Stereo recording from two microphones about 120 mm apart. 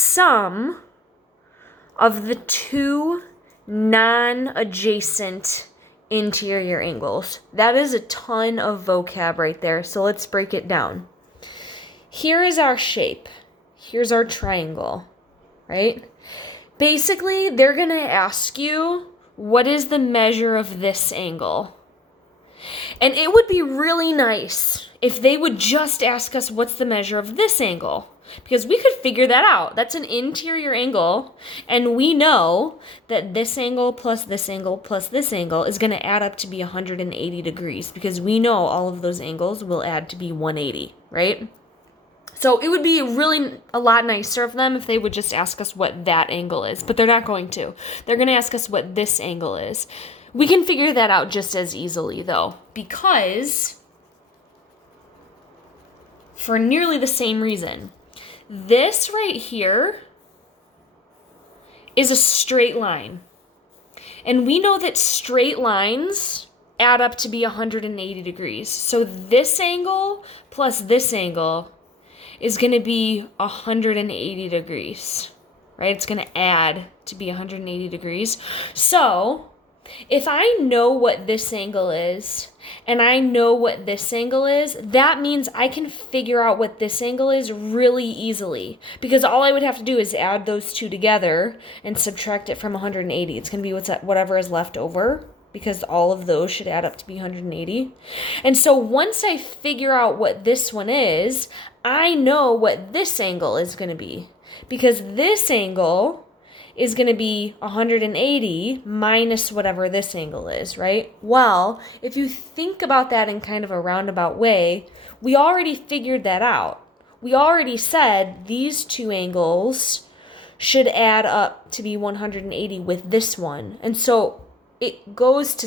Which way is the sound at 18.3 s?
40° left (ahead or behind).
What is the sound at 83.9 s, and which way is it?
Speech, 45° left (ahead or behind).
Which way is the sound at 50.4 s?
40° left (ahead or behind).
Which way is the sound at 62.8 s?
65° left (ahead or behind).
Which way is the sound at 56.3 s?
90° left.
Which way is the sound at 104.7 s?
45° left (ahead or behind).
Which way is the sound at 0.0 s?
20° left (ahead or behind).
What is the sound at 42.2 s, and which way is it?
A woman's voice, 20° left (ahead or behind).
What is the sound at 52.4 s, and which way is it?
A woman's voice, 90° left.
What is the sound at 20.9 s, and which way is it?
A woman's voice, 55° left (ahead or behind).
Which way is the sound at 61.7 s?
50° left (ahead or behind).